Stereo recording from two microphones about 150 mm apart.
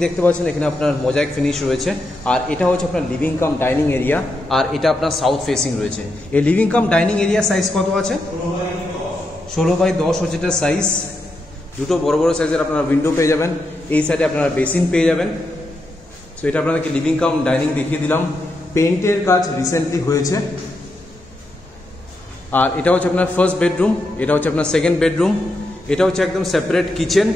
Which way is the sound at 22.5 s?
10° left (ahead or behind).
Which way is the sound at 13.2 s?
20° left (ahead or behind).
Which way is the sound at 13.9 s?
10° left (ahead or behind).